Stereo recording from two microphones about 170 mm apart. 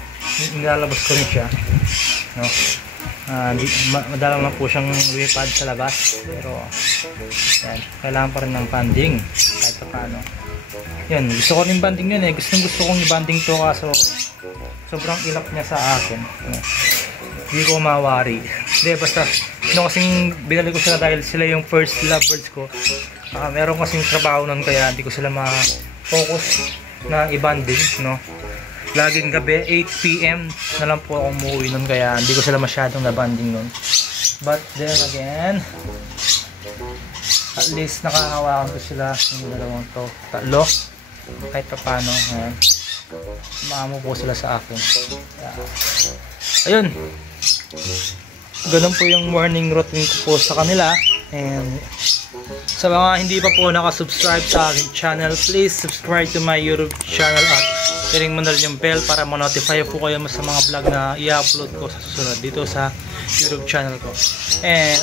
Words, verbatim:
nilalabas ko rin siya, no? Uh, madala naman po siyang lumipad sa labas, pero yan, kailangan pa rin ng banding kahit pa paano. Yan, gusto ko rin banding yun eh, gusto gusto kong i-banding to, kaso sobrang ilap niya sa akin, no? Hindi ko mawari. Hindi, basta no, kasing binali ko sila dahil sila yung first lovebirds ko. Uh, meron kasing trabaho nun, kaya hindi ko sila ma-focus na i-banding, no? Laging gabi, eight p m na lang po ako umuwi nun, kaya hindi ko sila masyadong na-banding nun. But then again, at least nakakawakan ko sila yung dalawang to, tatlo, kahit pa paano. Ayan, maamo po sila sa akin. Ayun, ganun po yung morning routine ko po sa kanila. And sa mga hindi pa po nakasubscribe sa aking channel, please subscribe to my YouTube channel at piling mo na rin yung bell para ma-notify po kayo sa mga vlog na i-upload ko sa susunod dito sa YouTube channel ko. And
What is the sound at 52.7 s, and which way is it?
Speech, centre (ahead or behind).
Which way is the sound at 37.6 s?
5° left (ahead or behind).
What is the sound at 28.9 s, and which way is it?
Speech, centre (ahead or behind).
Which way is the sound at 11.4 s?
25° left (ahead or behind).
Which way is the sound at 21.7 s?
10° left (ahead or behind).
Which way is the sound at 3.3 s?
15° left (ahead or behind).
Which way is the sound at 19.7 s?
Centre (ahead or behind).